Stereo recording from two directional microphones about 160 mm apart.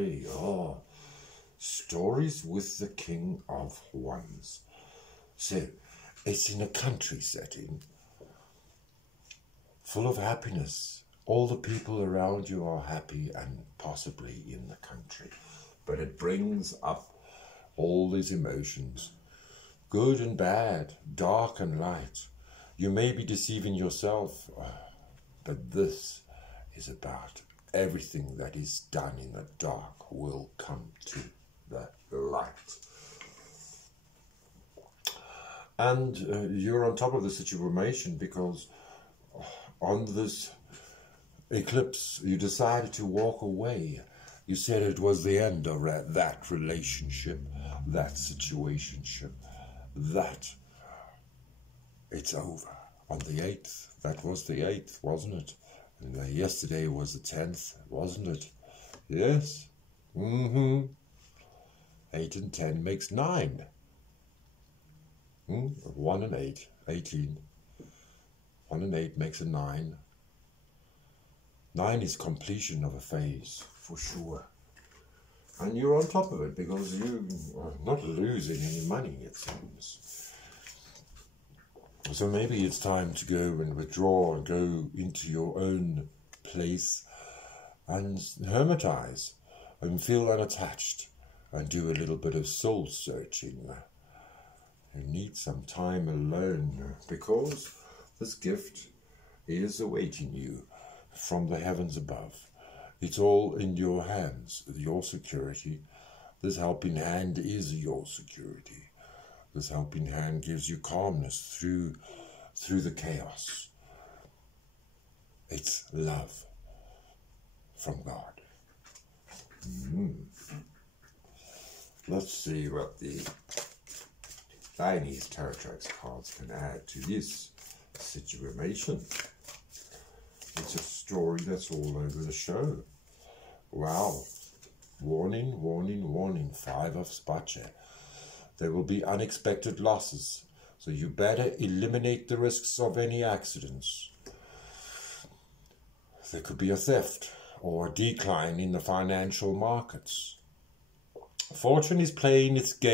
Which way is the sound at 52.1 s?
50° left (ahead or behind).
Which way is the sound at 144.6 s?
30° left (ahead or behind).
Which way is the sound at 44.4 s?
40° left (ahead or behind).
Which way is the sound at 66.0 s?
40° left (ahead or behind).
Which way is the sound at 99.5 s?
20° left (ahead or behind).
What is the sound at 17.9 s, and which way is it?
Speech, 30° left (ahead or behind).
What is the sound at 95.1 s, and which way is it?
Speech, 30° left (ahead or behind).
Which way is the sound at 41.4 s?
35° left (ahead or behind).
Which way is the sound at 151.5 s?
30° left (ahead or behind).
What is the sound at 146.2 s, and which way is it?
Speech, 30° left (ahead or behind).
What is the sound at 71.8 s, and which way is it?
Speech, 40° left (ahead or behind).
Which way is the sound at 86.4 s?
35° left (ahead or behind).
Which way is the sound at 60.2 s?
40° left (ahead or behind).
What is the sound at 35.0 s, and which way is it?
Speech, 30° left (ahead or behind).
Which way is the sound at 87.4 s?
30° left (ahead or behind).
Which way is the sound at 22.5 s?
30° left (ahead or behind).